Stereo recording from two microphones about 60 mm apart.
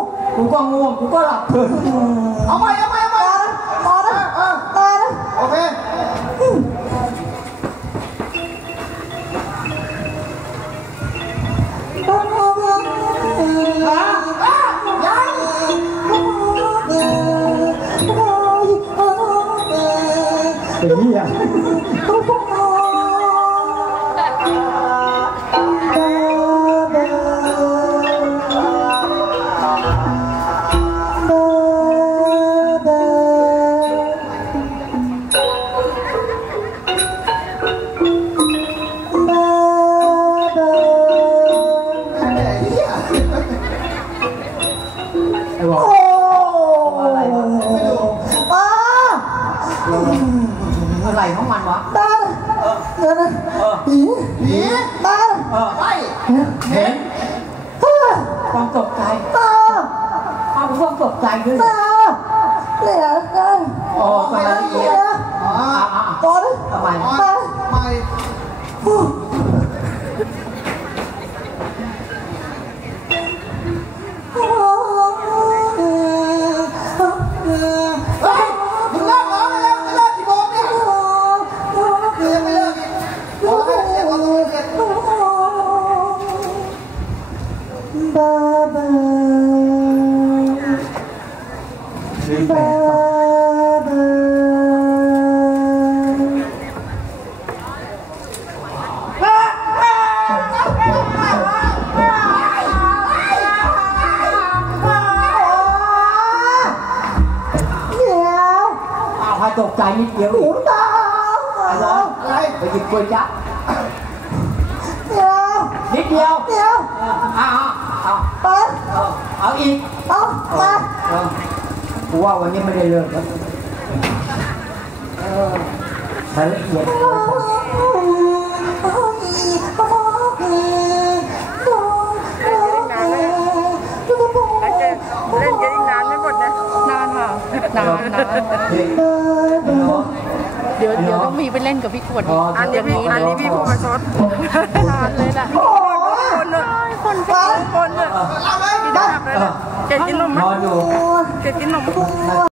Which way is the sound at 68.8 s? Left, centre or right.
Right.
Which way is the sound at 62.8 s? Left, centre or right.
Right.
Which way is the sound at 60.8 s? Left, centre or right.
Right.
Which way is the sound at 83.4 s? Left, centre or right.
Right.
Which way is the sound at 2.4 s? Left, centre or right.
Right.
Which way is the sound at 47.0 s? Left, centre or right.
Right.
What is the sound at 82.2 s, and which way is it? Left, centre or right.
Music, right.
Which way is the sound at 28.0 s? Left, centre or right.
Right.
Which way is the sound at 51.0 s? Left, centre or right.
Right.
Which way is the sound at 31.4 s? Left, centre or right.
Right.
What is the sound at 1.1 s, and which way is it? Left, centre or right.
Speech, right.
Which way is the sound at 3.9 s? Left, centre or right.
Right.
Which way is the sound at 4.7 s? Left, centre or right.
Right.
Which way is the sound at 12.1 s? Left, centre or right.
Right.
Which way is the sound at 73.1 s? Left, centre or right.
Right.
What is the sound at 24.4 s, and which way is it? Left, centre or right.
Music, right.